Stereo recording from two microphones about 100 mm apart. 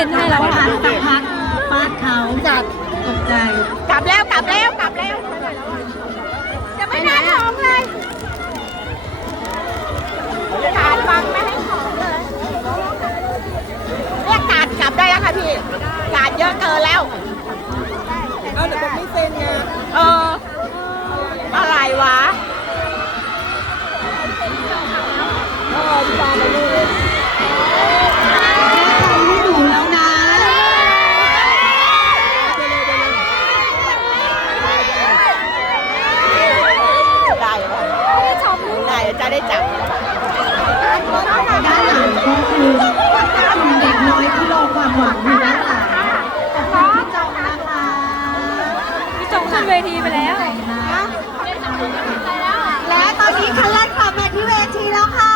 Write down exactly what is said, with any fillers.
ให้เราหาสักพักฟาดเขาจับตกใจกลับแล้วกลับแล้วกลับแล้วจะไม่ได้ของเลยกาดบังไม่ให้ของเลยเรียกกาดกลับได้แล้วค่ะพี่กาดเยอะเกินแล้วเอาแต่ผมไม่เซ็นไงเอออะไรวะเออพี่บอลมาดูแล้วนะได้ได้จะได้จับด้านหลังก็คือกลุ่มเด็กน้อยที่รอความหวังอยู่ด้านหลังพี่จงนะคะพี่จงขึ้นเวทีไปแล้วและตอนนี้คันแรกกลับมาที่เวทีแล้วค่ะ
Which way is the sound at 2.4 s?
30° left (ahead or behind).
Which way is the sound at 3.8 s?
10° left (ahead or behind).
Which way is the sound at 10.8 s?
5° left (ahead or behind).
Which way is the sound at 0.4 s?
25° left (ahead or behind).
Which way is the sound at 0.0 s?
5° left (ahead or behind).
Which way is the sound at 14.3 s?
10° left (ahead or behind).